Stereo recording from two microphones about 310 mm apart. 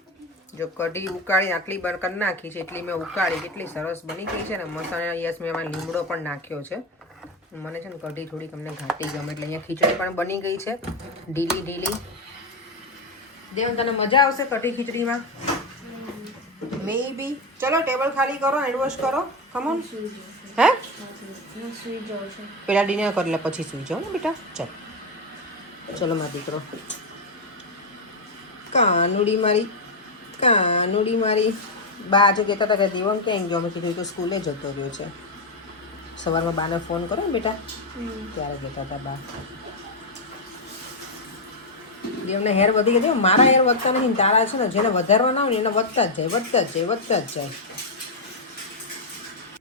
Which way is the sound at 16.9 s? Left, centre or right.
Centre.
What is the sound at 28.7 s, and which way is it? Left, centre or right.
Speech, left.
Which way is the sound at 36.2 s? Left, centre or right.
Centre.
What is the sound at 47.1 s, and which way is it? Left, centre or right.
A woman's voice, left.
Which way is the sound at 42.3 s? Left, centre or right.
Left.